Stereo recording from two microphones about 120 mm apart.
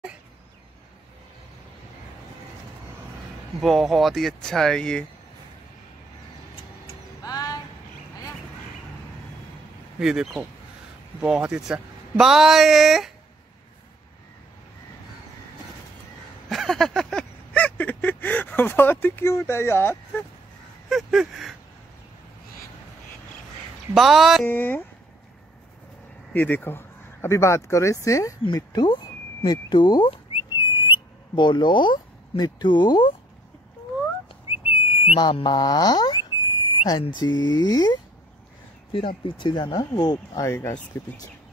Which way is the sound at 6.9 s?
30° left (ahead or behind).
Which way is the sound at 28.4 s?
35° left (ahead or behind).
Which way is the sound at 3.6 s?
Centre (ahead or behind).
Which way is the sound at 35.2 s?
35° left (ahead or behind).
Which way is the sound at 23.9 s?
Centre (ahead or behind).